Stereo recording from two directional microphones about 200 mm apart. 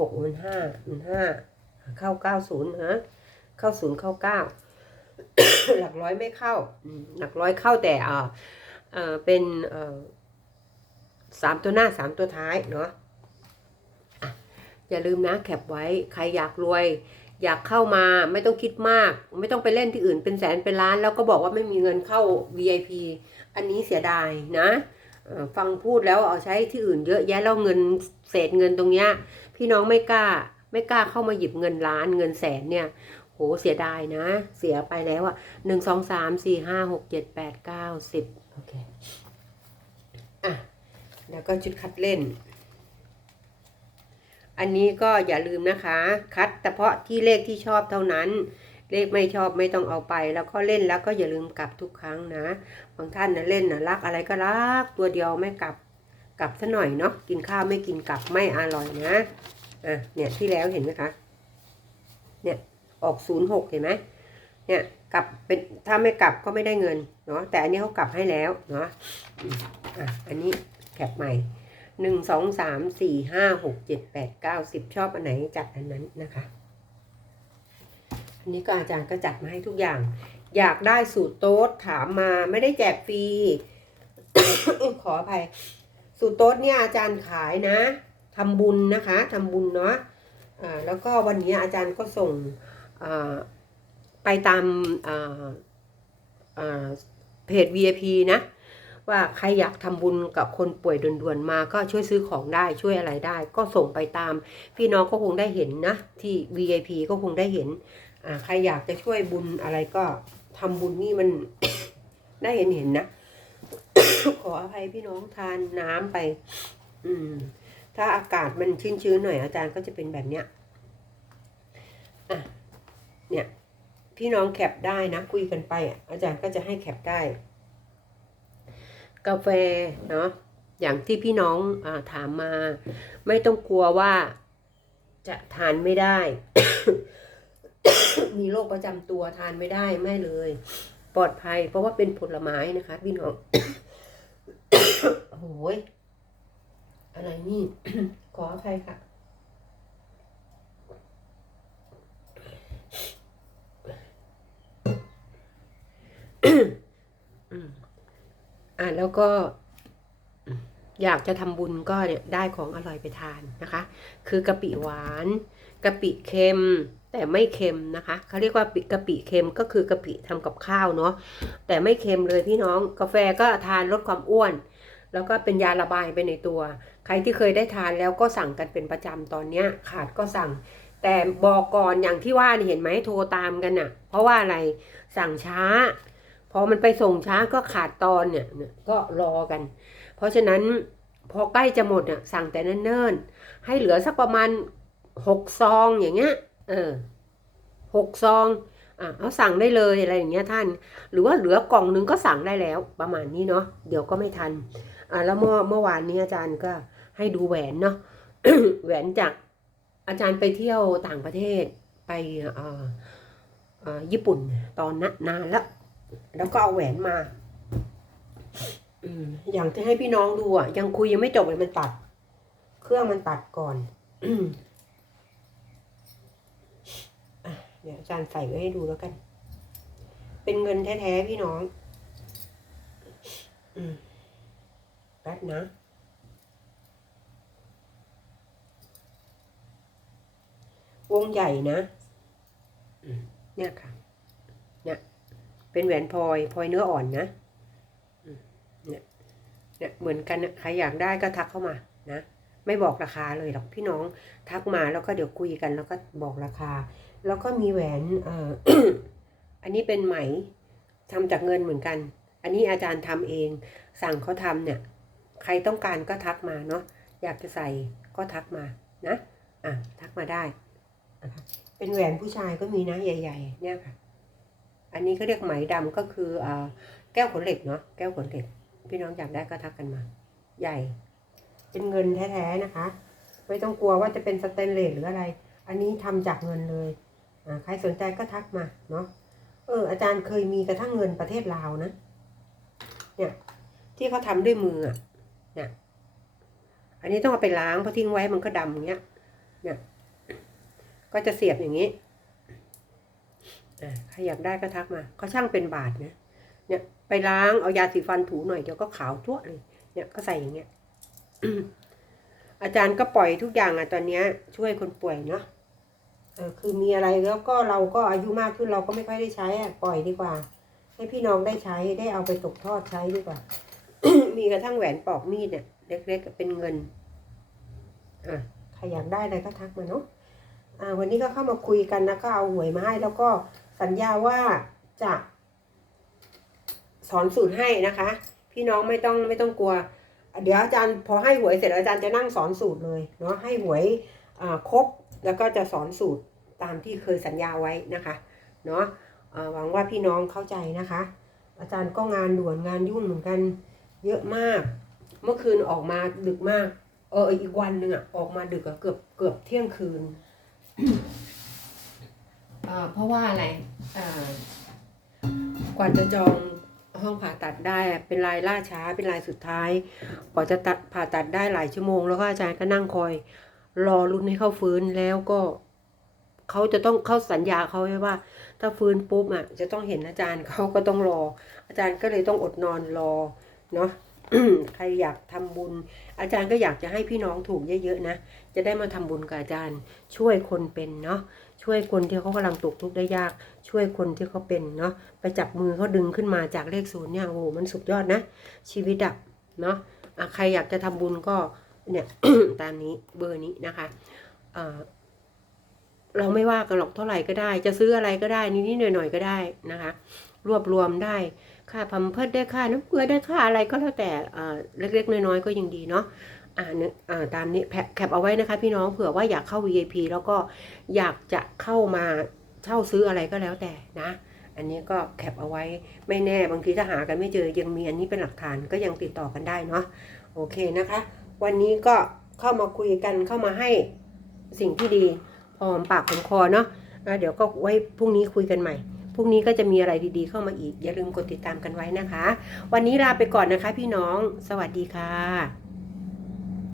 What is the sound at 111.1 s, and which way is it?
Speech, centre (ahead or behind).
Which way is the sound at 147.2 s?
20° left (ahead or behind).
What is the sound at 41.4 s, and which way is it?
Speech, 10° left (ahead or behind).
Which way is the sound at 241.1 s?
Centre (ahead or behind).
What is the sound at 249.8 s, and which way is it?
Speech, 5° right (ahead or behind).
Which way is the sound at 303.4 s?
5° right (ahead or behind).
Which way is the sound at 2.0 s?
Centre (ahead or behind).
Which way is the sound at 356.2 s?
15° left (ahead or behind).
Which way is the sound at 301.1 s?
5° right (ahead or behind).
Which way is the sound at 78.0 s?
20° right (ahead or behind).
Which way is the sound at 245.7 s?
5° right (ahead or behind).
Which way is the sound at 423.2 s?
Centre (ahead or behind).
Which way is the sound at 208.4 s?
15° left (ahead or behind).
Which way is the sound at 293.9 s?
Centre (ahead or behind).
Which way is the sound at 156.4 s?
Centre (ahead or behind).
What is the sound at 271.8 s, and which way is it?
A woman's voice, 15° right (ahead or behind).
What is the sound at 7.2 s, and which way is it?
Speech, 10° right (ahead or behind).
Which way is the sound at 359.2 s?
30° left (ahead or behind).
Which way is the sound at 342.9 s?
5° right (ahead or behind).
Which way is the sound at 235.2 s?
Centre (ahead or behind).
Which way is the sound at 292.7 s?
20° right (ahead or behind).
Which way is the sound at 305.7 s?
5° right (ahead or behind).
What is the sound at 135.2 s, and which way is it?
Speech, 10° left (ahead or behind).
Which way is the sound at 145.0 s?
20° right (ahead or behind).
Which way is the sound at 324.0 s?
5° left (ahead or behind).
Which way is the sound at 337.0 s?
5° right (ahead or behind).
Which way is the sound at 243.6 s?
Centre (ahead or behind).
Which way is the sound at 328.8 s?
5° right (ahead or behind).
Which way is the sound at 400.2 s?
Centre (ahead or behind).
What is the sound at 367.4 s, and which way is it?
Speech, 10° left (ahead or behind).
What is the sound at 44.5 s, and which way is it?
Speech, centre (ahead or behind).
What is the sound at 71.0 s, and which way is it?
Speech, 5° right (ahead or behind).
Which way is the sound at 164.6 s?
Centre (ahead or behind).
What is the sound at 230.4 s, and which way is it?
Speech, centre (ahead or behind).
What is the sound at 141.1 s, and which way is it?
Speech, 10° left (ahead or behind).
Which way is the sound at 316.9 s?
5° left (ahead or behind).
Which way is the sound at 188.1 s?
Centre (ahead or behind).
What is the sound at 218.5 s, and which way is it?
Sneeze, 15° right (ahead or behind).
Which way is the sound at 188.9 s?
25° left (ahead or behind).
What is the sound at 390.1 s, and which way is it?
Speech, 10° left (ahead or behind).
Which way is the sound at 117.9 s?
10° right (ahead or behind).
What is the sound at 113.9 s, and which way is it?
Cough, 15° right (ahead or behind).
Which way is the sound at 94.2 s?
5° left (ahead or behind).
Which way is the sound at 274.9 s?
10° right (ahead or behind).